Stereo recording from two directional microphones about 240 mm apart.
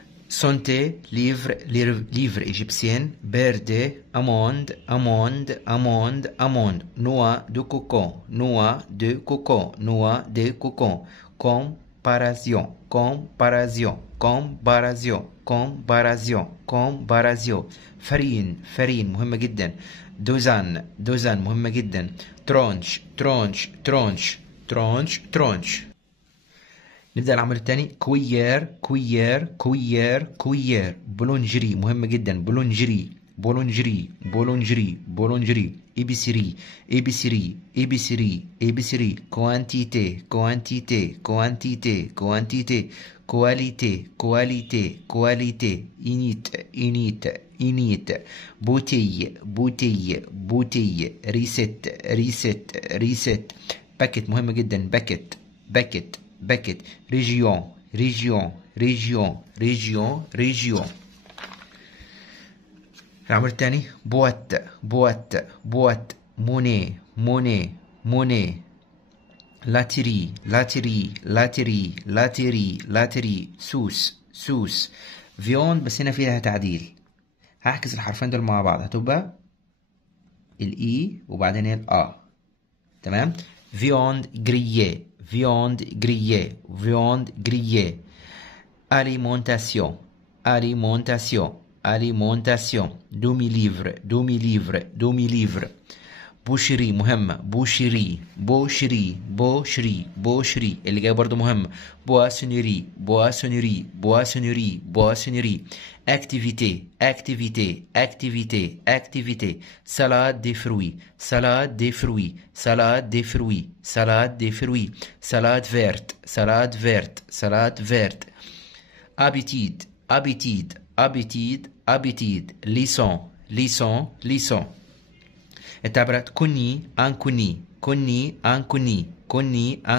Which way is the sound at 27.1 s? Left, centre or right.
Left.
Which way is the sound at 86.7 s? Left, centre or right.
Left.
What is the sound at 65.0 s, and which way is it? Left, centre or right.
Speech, left.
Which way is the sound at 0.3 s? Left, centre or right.
Left.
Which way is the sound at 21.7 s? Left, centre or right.
Left.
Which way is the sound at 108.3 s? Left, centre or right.
Left.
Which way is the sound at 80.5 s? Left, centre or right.
Left.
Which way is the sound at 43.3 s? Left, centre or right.
Left.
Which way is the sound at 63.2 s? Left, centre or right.
Left.